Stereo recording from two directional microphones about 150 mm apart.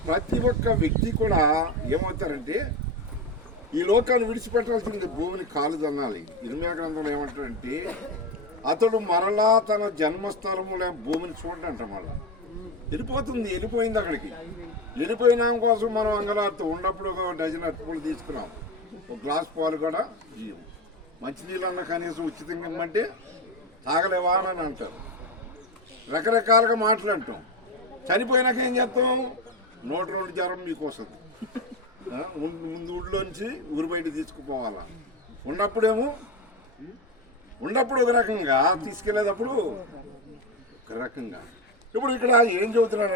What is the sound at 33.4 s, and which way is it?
A man's voice, 20° right (ahead or behind).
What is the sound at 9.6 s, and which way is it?
Speech, 25° right (ahead or behind).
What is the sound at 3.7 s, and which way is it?
Speech, 25° right (ahead or behind).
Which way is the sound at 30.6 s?
20° right (ahead or behind).